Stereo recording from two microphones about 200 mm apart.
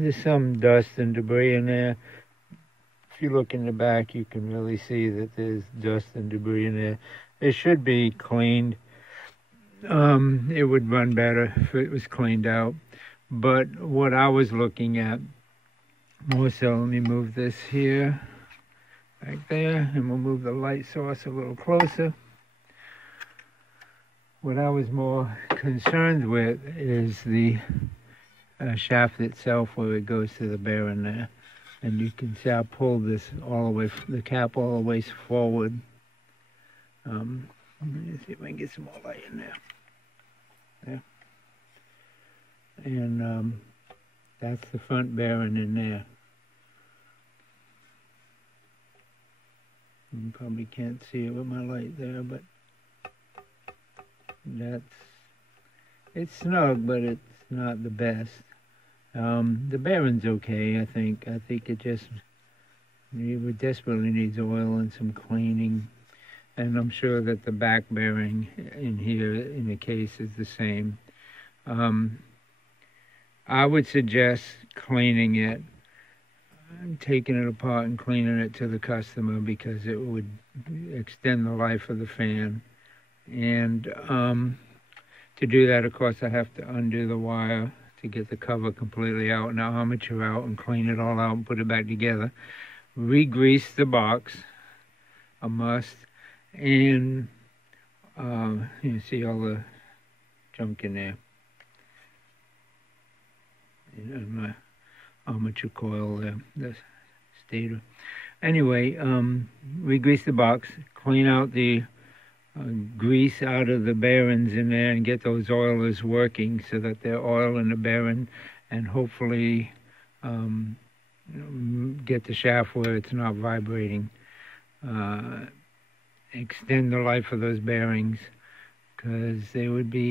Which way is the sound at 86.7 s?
5° left (ahead or behind).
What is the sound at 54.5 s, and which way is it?
Speech, 5° left (ahead or behind).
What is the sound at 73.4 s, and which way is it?
Speech, centre (ahead or behind).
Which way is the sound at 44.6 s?
10° left (ahead or behind).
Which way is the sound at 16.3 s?
15° right (ahead or behind).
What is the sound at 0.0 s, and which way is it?
A man's voice, 10° right (ahead or behind).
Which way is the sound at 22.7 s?
10° right (ahead or behind).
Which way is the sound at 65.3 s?
5° left (ahead or behind).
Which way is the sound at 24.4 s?
15° right (ahead or behind).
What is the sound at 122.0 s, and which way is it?
Speech, centre (ahead or behind).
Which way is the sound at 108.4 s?
5° right (ahead or behind).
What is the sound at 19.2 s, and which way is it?
Speech, centre (ahead or behind).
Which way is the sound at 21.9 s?
15° right (ahead or behind).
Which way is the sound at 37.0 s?
15° left (ahead or behind).